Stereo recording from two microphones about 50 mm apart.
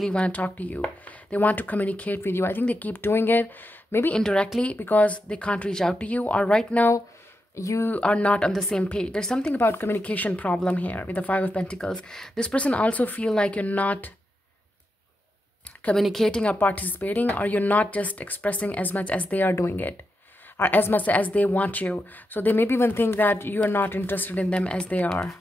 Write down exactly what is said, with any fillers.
want to talk to you. They want to communicate with you. I think they keep doing it, maybe indirectly, because they can't reach out to you, or right now you are not on the same page. There's something about communication problem here with the Five of Pentacles. This person also feel like you're not communicating or participating, or you're not just expressing as much as they are doing it, or as much as they want you. So they maybe even think that you are not interested in them as they are.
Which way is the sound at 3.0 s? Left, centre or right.
Left.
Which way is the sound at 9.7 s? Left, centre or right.
Left.